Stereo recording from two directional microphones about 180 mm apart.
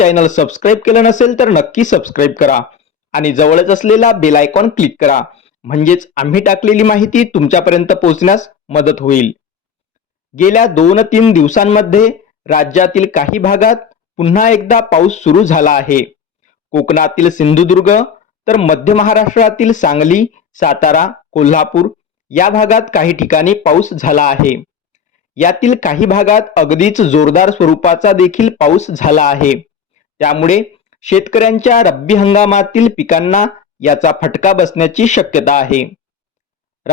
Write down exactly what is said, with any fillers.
Channel subscribe केलं नसेल तर नक्की सबस्क्राइब करा आणि जवळच असलेला बेल आयकॉन क्लिक करा, म्हणजेच आम्ही टाकलेली माहिती तुमच्यापर्यंत पोहोचण्यास मदत होईल। गेल्या दोन तीन दिवसांमध्ये राज्यातील काही भागात पुन्हा एकदा पाऊस सुरू झाला आहे। कोकणातील सिंधुदुर्ग तर मध्य महाराष्ट्रातील सांगली, सातारा, कोल्हापूर या भागात काही ठिकाणी पाऊस झाला आहे। यातील काही भागात अगदीच जोरदार स्वरूपाचा देखील पाऊस झाला आहे। त्यामुळे शेतकऱ्यांच्या रब्बी हंगामातील पिकांना याचा फटका बसण्याची शक्यता आहे।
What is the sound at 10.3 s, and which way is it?
A man's voice, 45° left (ahead or behind).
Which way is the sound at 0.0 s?
40° left (ahead or behind).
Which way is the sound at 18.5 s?
45° left (ahead or behind).